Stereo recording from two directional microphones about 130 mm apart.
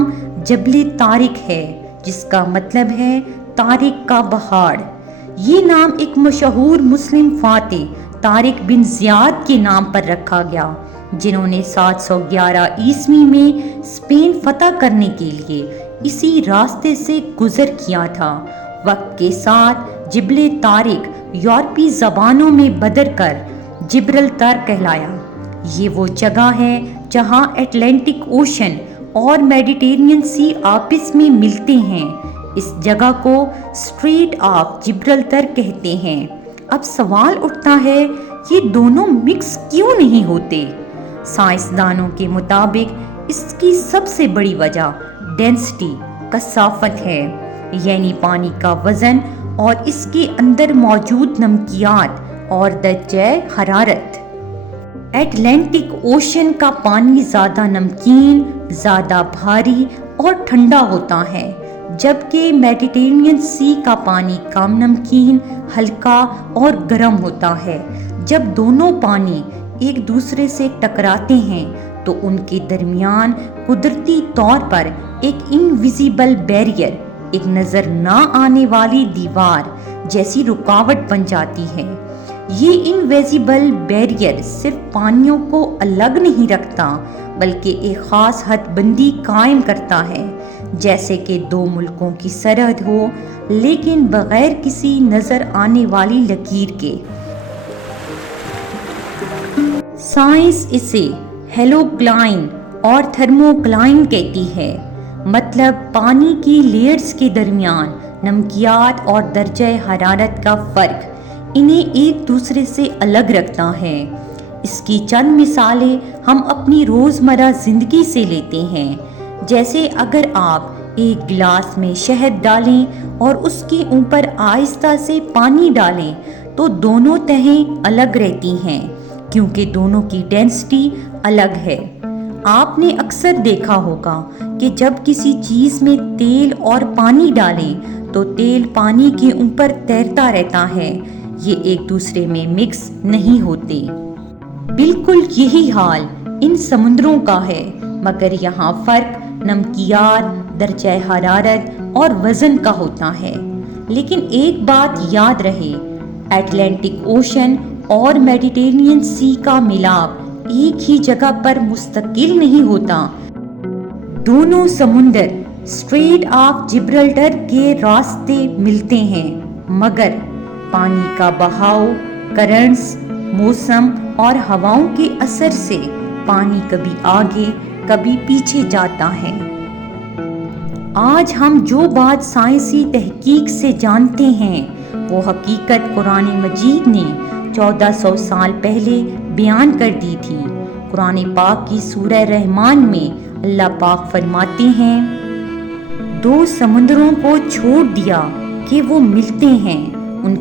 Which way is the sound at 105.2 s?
50° right (ahead or behind).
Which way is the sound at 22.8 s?
55° right (ahead or behind).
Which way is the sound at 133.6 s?
75° right (ahead or behind).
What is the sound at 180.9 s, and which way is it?
A woman's voice, 60° right (ahead or behind).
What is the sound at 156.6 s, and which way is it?
A woman's voice, 55° right (ahead or behind).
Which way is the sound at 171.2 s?
55° right (ahead or behind).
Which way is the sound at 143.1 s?
50° right (ahead or behind).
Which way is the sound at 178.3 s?
40° right (ahead or behind).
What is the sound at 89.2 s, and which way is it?
A woman's voice, 55° right (ahead or behind).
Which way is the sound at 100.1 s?
60° right (ahead or behind).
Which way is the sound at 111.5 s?
65° right (ahead or behind).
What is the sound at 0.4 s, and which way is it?
A woman's voice, 55° right (ahead or behind).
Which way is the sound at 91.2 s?
60° right (ahead or behind).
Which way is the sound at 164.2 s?
55° right (ahead or behind).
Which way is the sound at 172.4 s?
50° right (ahead or behind).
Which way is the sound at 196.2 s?
65° right (ahead or behind).